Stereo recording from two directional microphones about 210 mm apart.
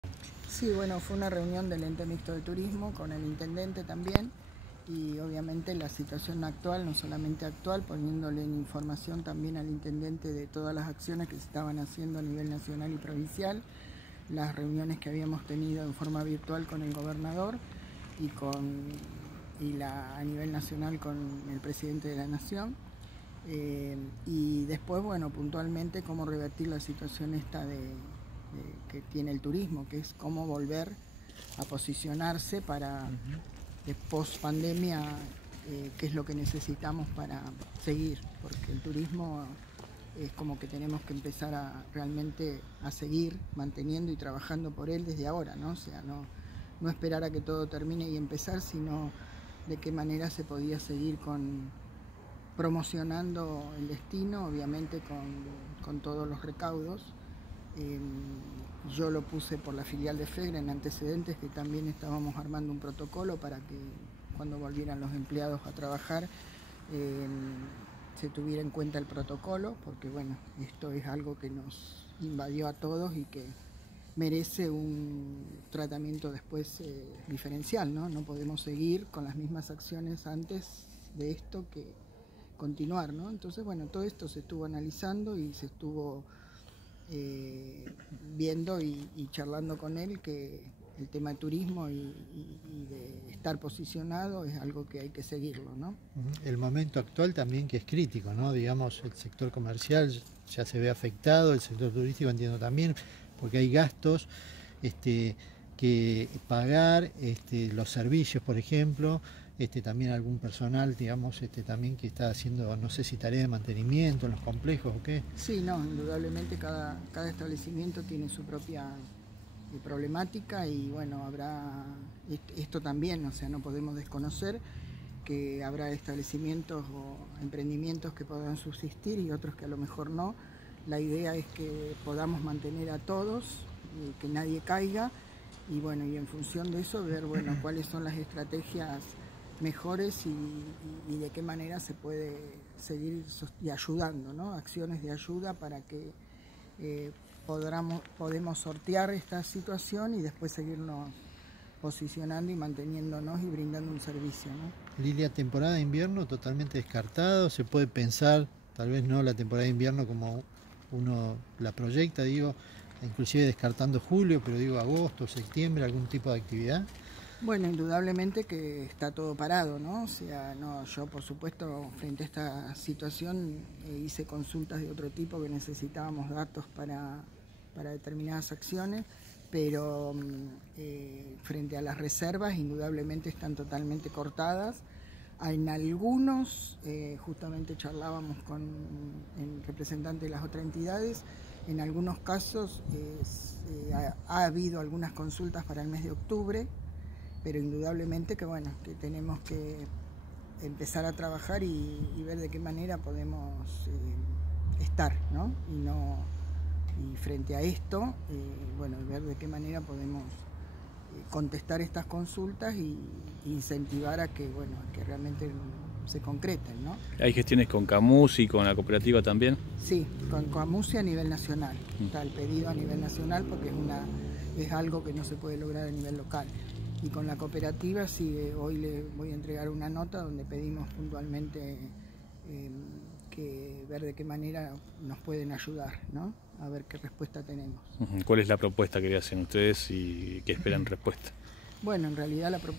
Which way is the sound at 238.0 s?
45° left (ahead or behind).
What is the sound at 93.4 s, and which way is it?
Speech, 5° right (ahead or behind).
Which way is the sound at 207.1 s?
10° right (ahead or behind).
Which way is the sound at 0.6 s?
15° right (ahead or behind).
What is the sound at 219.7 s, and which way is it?
Speech, 10° right (ahead or behind).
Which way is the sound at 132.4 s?
10° right (ahead or behind).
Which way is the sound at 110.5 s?
55° right (ahead or behind).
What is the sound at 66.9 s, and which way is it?
Speech, 10° right (ahead or behind).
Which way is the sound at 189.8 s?
5° right (ahead or behind).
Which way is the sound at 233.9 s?
10° right (ahead or behind).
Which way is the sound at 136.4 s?
10° right (ahead or behind).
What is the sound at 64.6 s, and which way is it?
Speech, 10° right (ahead or behind).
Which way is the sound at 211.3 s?
10° right (ahead or behind).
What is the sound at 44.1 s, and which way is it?
Speech, 5° right (ahead or behind).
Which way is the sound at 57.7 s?
5° right (ahead or behind).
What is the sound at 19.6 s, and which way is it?
Speech, 10° right (ahead or behind).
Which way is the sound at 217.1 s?
45° left (ahead or behind).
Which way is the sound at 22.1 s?
5° right (ahead or behind).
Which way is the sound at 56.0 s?
5° right (ahead or behind).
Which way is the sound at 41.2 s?
5° right (ahead or behind).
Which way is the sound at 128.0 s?
10° right (ahead or behind).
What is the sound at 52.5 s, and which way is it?
Speech, 5° right (ahead or behind).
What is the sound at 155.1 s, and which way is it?
Speech, 55° right (ahead or behind).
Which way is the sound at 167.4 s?
5° right (ahead or behind).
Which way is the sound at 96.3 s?
55° right (ahead or behind).